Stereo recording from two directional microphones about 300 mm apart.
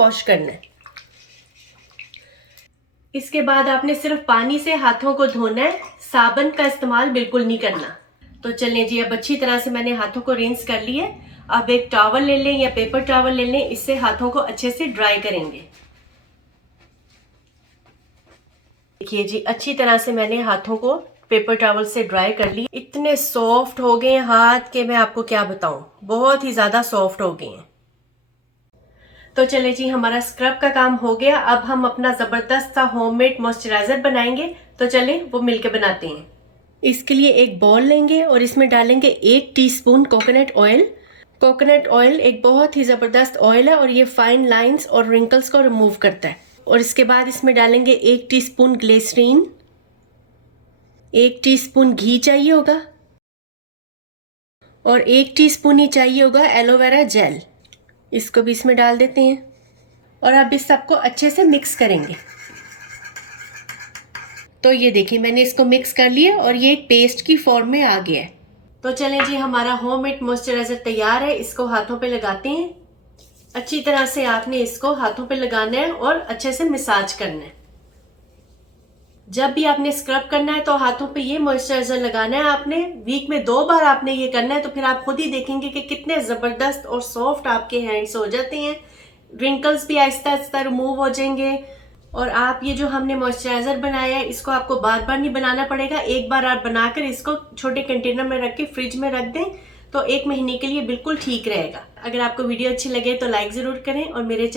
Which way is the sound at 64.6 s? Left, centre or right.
Right.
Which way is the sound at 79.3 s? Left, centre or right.
Centre.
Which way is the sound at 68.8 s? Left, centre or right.
Centre.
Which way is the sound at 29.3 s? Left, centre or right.
Centre.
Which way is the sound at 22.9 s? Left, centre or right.
Centre.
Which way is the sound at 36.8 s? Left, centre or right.
Right.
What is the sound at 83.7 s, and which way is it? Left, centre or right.
A woman's voice, centre.